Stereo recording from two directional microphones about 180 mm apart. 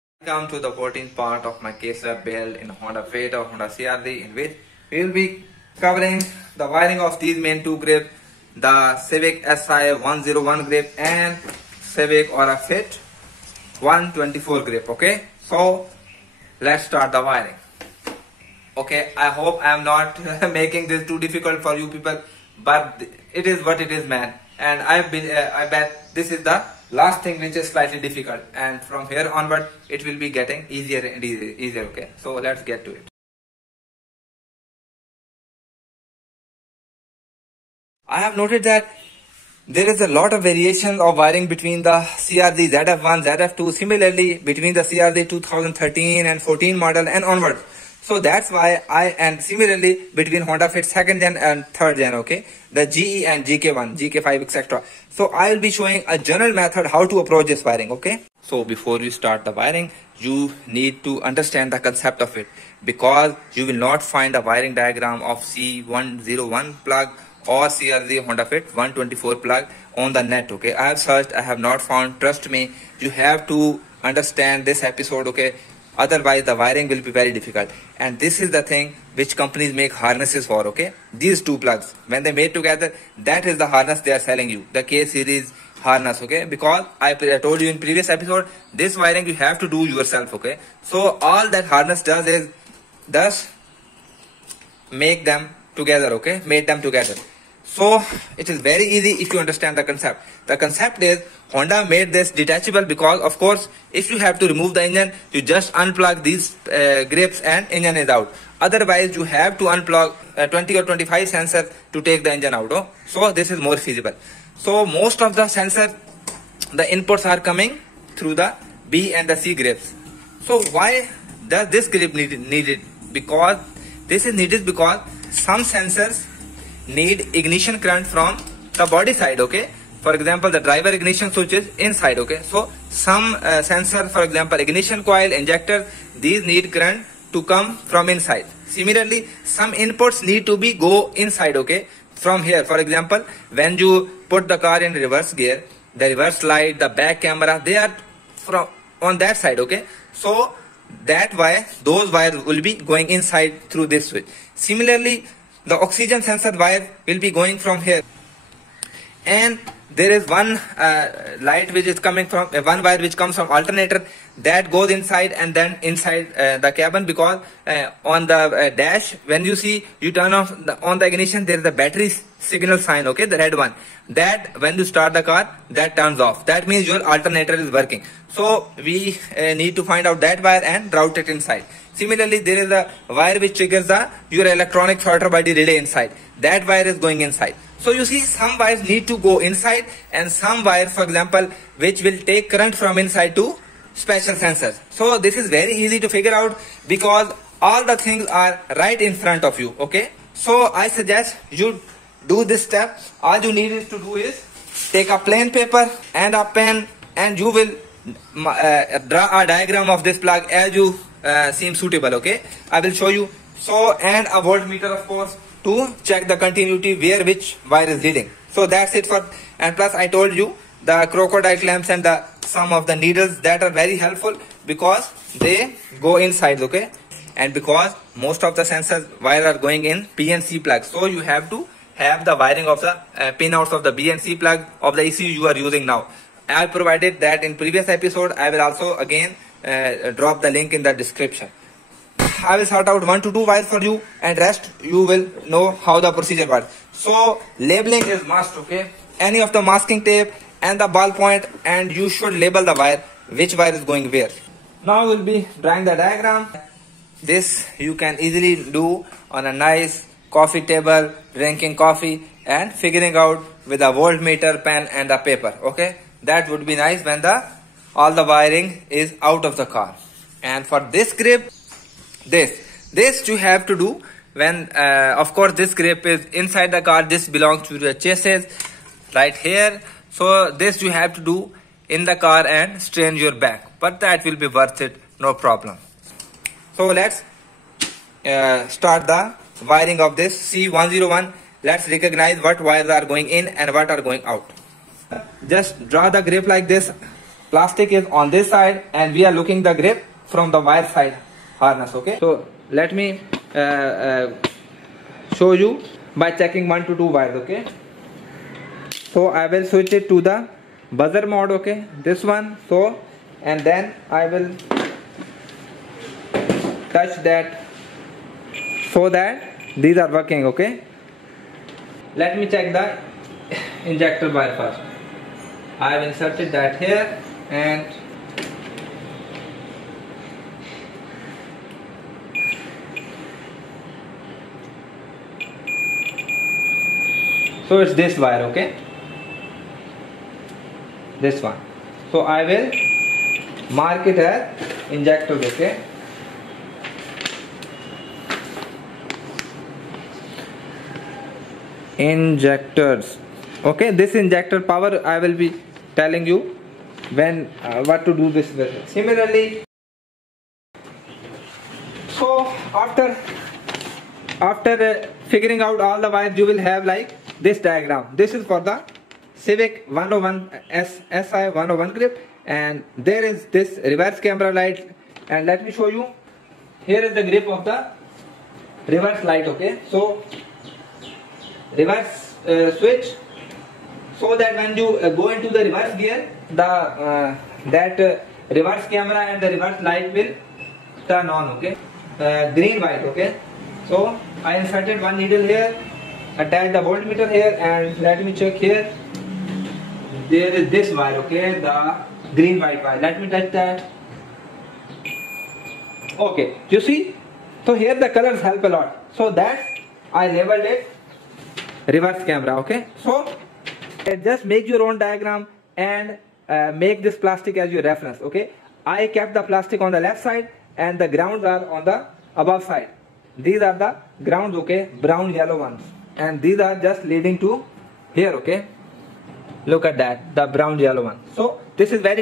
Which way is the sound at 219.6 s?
Centre (ahead or behind).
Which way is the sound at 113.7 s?
15° right (ahead or behind).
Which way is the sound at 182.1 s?
Centre (ahead or behind).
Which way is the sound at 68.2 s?
10° right (ahead or behind).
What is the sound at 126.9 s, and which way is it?
A man's voice, 10° right (ahead or behind).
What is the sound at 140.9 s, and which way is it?
A man's voice, 10° right (ahead or behind).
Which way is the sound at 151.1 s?
15° right (ahead or behind).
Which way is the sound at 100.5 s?
20° right (ahead or behind).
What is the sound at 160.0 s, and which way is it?
A man's voice, 5° right (ahead or behind).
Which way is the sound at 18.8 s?
Centre (ahead or behind).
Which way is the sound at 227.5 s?
15° right (ahead or behind).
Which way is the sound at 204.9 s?
20° right (ahead or behind).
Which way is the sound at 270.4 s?
Centre (ahead or behind).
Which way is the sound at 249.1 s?
15° right (ahead or behind).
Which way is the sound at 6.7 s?
Centre (ahead or behind).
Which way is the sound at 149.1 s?
5° right (ahead or behind).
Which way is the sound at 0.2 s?
Centre (ahead or behind).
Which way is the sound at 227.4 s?
15° right (ahead or behind).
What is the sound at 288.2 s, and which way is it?
A man's voice, 20° right (ahead or behind).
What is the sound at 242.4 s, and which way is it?
A man's voice, 10° right (ahead or behind).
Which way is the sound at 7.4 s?
10° left (ahead or behind).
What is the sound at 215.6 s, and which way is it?
Speech, 15° right (ahead or behind).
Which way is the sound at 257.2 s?
20° right (ahead or behind).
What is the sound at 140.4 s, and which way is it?
Speech, 30° right (ahead or behind).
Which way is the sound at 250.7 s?
10° right (ahead or behind).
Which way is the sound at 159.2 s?
20° right (ahead or behind).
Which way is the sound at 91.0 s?
15° right (ahead or behind).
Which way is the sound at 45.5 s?
10° right (ahead or behind).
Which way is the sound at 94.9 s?
5° right (ahead or behind).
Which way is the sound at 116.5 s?
5° right (ahead or behind).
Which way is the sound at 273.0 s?
Centre (ahead or behind).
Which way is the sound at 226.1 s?
5° right (ahead or behind).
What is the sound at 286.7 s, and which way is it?
A man's voice, 10° right (ahead or behind).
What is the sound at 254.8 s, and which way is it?
Speech, 40° right (ahead or behind).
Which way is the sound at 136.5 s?
10° right (ahead or behind).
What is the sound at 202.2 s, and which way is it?
Speech, 15° right (ahead or behind).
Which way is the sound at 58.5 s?
25° right (ahead or behind).